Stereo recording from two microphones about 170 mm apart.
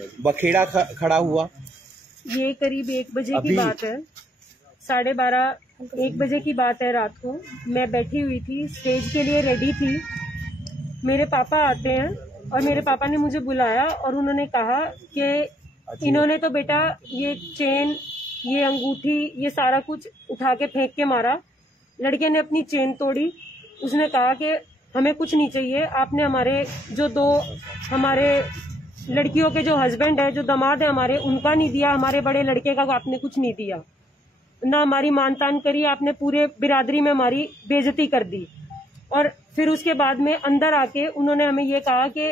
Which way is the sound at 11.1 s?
20° left (ahead or behind).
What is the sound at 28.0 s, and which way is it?
A man's voice, 15° left (ahead or behind).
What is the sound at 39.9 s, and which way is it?
A man's voice, 15° left (ahead or behind).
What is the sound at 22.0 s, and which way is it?
A man's voice, 15° left (ahead or behind).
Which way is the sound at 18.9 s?
10° left (ahead or behind).